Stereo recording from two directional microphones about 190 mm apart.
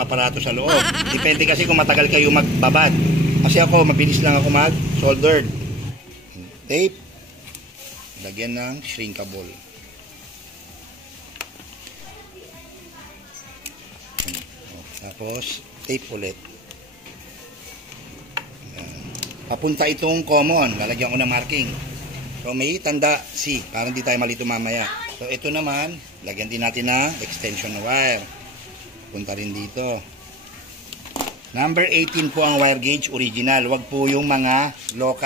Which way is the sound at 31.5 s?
50° right (ahead or behind).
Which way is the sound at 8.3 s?
55° right (ahead or behind).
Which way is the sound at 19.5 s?
50° right (ahead or behind).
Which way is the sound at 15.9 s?
45° right (ahead or behind).